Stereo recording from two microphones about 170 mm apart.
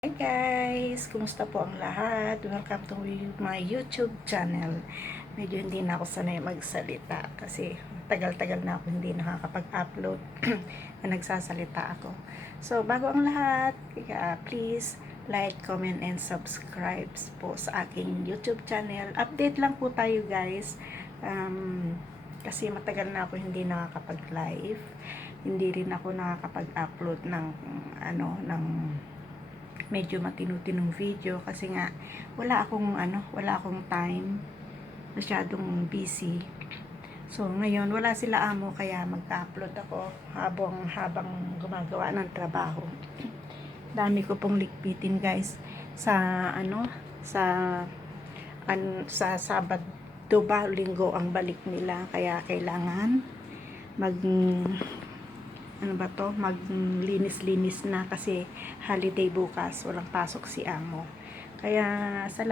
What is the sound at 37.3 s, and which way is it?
A woman's voice, 10° right (ahead or behind).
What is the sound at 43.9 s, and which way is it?
A woman's voice, 15° right (ahead or behind).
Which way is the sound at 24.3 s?
10° right (ahead or behind).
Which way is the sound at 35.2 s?
10° right (ahead or behind).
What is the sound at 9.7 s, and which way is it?
Speech, 10° right (ahead or behind).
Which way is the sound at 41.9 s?
15° right (ahead or behind).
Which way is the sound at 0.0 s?
10° right (ahead or behind).